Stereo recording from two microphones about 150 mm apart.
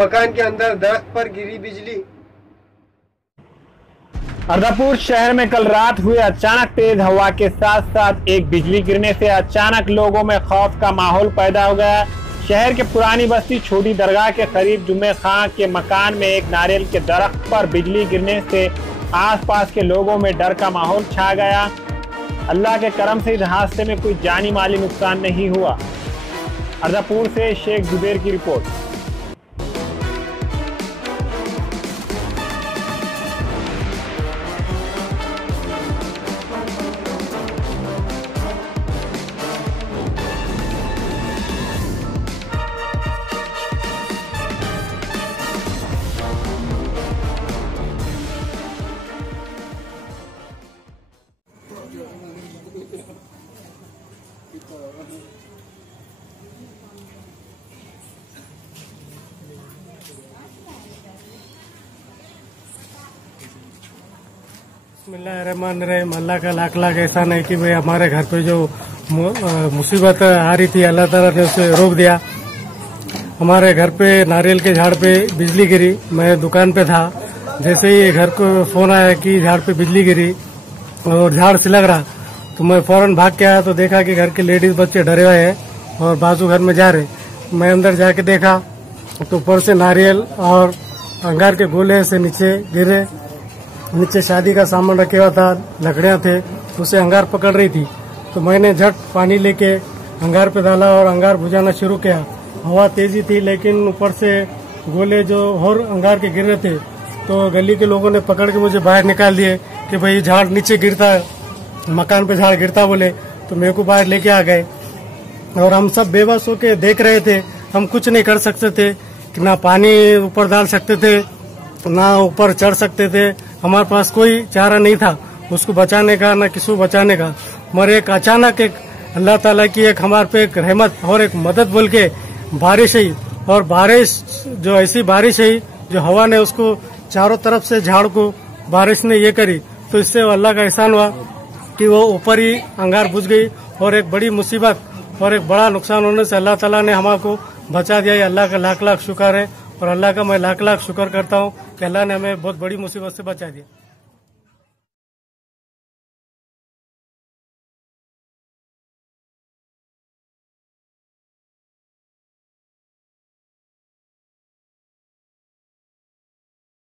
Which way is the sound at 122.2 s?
20° left (ahead or behind).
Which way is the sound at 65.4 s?
20° left (ahead or behind).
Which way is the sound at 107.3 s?
40° right (ahead or behind).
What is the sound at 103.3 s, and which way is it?
A man's voice, 60° right (ahead or behind).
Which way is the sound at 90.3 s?
5° left (ahead or behind).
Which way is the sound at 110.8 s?
20° left (ahead or behind).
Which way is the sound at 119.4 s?
15° left (ahead or behind).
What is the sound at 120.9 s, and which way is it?
A man's voice, 15° left (ahead or behind).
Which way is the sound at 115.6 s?
30° left (ahead or behind).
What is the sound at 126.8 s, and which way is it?
A man's voice, 10° left (ahead or behind).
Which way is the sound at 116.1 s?
20° left (ahead or behind).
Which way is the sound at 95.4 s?
20° right (ahead or behind).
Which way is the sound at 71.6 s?
20° left (ahead or behind).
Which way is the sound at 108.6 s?
15° right (ahead or behind).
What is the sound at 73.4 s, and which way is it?
Speech, 15° left (ahead or behind).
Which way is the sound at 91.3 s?
15° right (ahead or behind).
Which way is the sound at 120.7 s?
Centre (ahead or behind).